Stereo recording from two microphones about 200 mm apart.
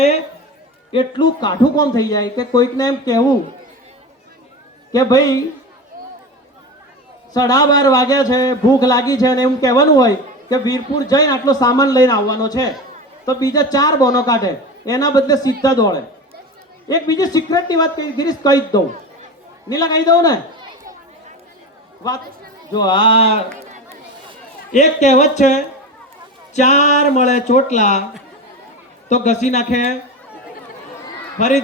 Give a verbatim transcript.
એટલું કાઠું કોમ થઈ જાય કે કોઈકને એમ કહેવું કે ભાઈ સાડા બાર વાગ્યા છે, ભૂખ લાગી છે, અને એમ કહેવાનું હોય કે વીરપુર જઈને આટલો સામાન લઈને આવવાનો છે, તો બીજા ચાર બોનો કાઢે, એના બદલે સીધા દોડે. એક બીજી સિક્રેટની વાત કહી ગિરીશ કહી જ દઉં, નીલા કહી દઉં ને વાત. જો આ એક કહેવત છે, ચાર મળે ચોટલા તો ઘસી નાખે ફરી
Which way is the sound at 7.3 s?
20° left (ahead or behind).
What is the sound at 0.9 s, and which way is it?
Speech, 25° left (ahead or behind).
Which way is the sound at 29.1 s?
35° left (ahead or behind).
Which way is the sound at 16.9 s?
20° left (ahead or behind).